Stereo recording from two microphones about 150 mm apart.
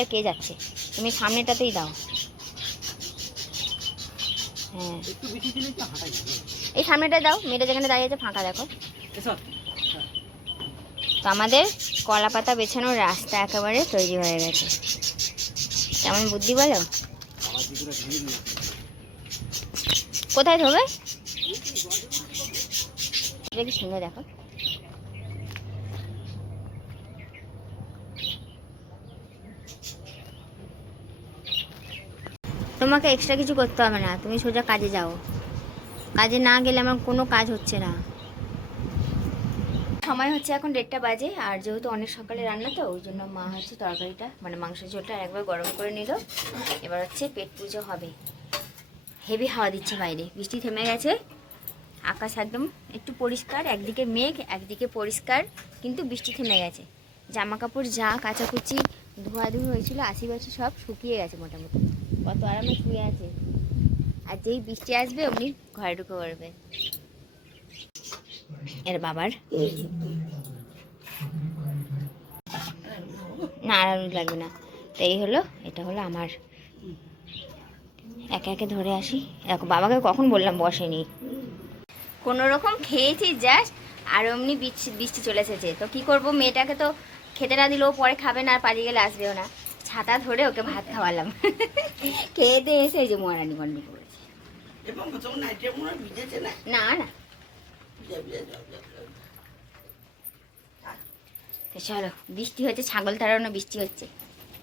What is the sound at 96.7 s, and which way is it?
Speech, 30° left (ahead or behind).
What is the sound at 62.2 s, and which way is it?
Speech, 50° right (ahead or behind).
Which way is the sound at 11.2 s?
Centre (ahead or behind).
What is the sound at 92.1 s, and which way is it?
Speech, 25° left (ahead or behind).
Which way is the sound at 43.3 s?
25° left (ahead or behind).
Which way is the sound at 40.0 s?
Centre (ahead or behind).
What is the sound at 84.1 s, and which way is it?
A woman's voice, 5° left (ahead or behind).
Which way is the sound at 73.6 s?
Centre (ahead or behind).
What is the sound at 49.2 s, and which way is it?
A woman's voice, 5° right (ahead or behind).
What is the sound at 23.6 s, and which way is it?
A woman's voice, 10° right (ahead or behind).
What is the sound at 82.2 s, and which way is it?
A woman's voice, 5° left (ahead or behind).